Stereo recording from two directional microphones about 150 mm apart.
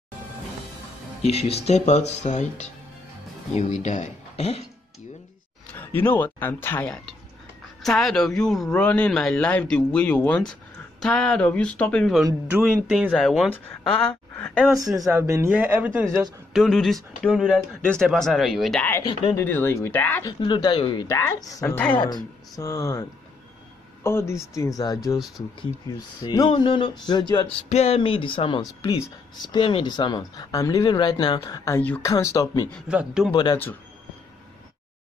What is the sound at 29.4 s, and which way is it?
Speech, 30° left (ahead or behind).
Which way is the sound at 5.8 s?
15° left (ahead or behind).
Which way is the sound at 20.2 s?
30° left (ahead or behind).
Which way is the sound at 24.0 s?
20° left (ahead or behind).